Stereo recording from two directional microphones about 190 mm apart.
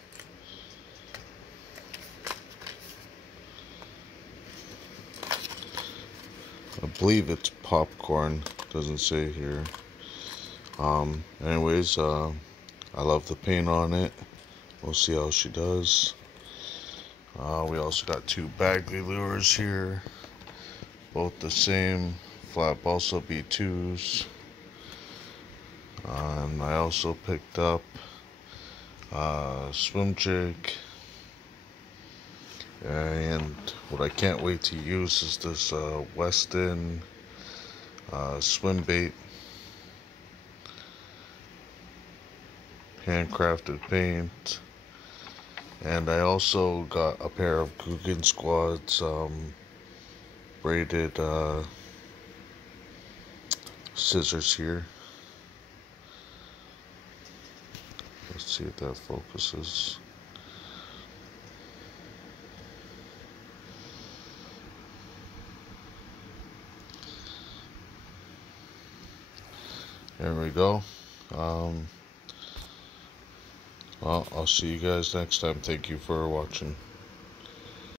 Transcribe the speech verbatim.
I believe it's popcorn, doesn't say here. Um, anyways, uh, I love the paint on it. We'll see how she does. Uh, we also got two Bagley lures here, both the same, flat balsa B twos. Uh, and I also picked up uh, swim jig. And what I can't wait to use is this uh, Weston uh, swim bait, handcrafted paint. And I also got a pair of Googan Squads um, braided uh, scissors here. Let's see if that focuses. There we go. Um, well, I'll see you guys next time. Thank you for watching.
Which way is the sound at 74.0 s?
Centre (ahead or behind).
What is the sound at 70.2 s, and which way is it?
Speech, 5° left (ahead or behind).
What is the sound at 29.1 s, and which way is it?
Speech, 5° left (ahead or behind).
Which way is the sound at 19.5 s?
5° left (ahead or behind).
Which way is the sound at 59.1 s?
5° right (ahead or behind).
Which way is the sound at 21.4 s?
5° left (ahead or behind).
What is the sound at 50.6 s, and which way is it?
Speech, 10° right (ahead or behind).